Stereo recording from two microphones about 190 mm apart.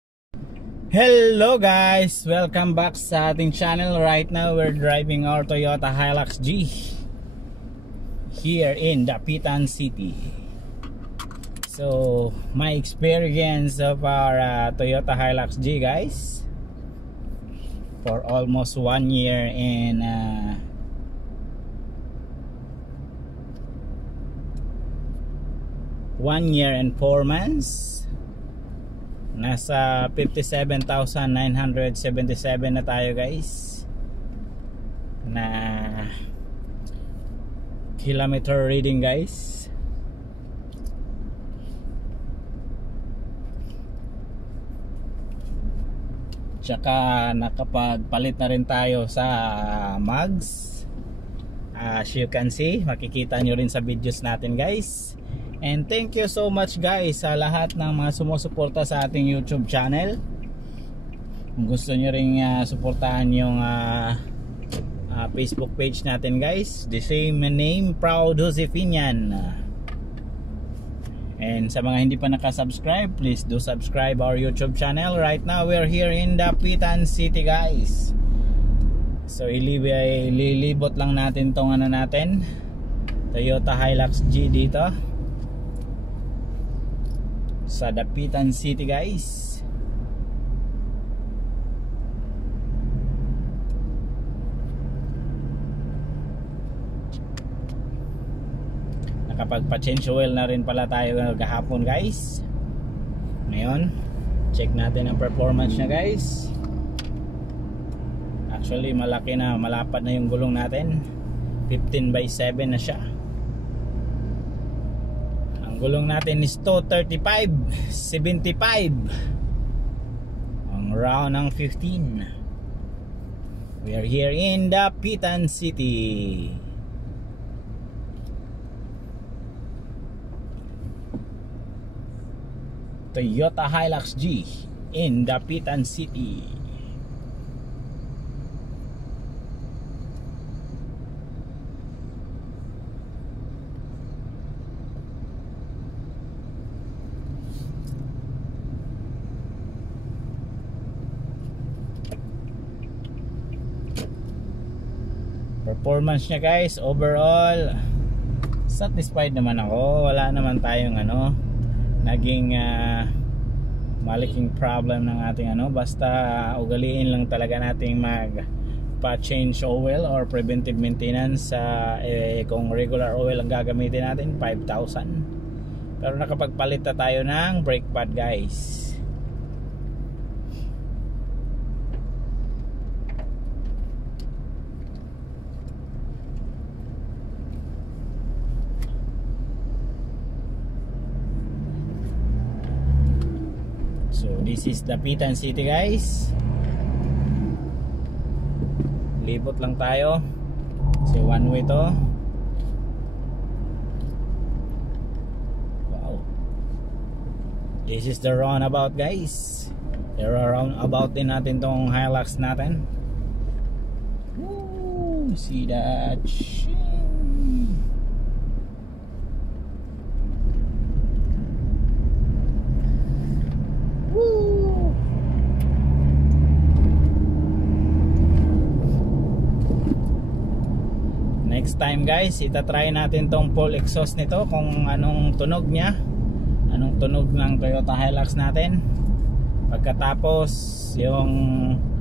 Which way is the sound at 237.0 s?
20° right (ahead or behind).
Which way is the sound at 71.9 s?
30° right (ahead or behind).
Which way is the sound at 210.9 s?
20° right (ahead or behind).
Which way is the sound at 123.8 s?
20° right (ahead or behind).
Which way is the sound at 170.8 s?
20° right (ahead or behind).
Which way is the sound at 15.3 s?
20° right (ahead or behind).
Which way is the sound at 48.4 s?
20° right (ahead or behind).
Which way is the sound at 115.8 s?
20° right (ahead or behind).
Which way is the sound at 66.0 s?
15° right (ahead or behind).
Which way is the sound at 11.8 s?
20° right (ahead or behind).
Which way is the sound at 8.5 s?
20° right (ahead or behind).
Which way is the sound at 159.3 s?
25° right (ahead or behind).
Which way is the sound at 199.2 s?
20° right (ahead or behind).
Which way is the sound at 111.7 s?
20° right (ahead or behind).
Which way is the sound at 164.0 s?
25° right (ahead or behind).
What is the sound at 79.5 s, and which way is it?
Speech, 20° right (ahead or behind).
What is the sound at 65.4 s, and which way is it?
Speech, 15° right (ahead or behind).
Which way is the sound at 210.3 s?
30° right (ahead or behind).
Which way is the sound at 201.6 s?
20° right (ahead or behind).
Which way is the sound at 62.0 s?
25° right (ahead or behind).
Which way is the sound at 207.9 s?
20° right (ahead or behind).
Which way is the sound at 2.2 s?
15° right (ahead or behind).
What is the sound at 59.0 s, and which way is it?
Speech, 30° right (ahead or behind).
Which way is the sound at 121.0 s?
20° right (ahead or behind).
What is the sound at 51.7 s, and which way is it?
Speech, 20° right (ahead or behind).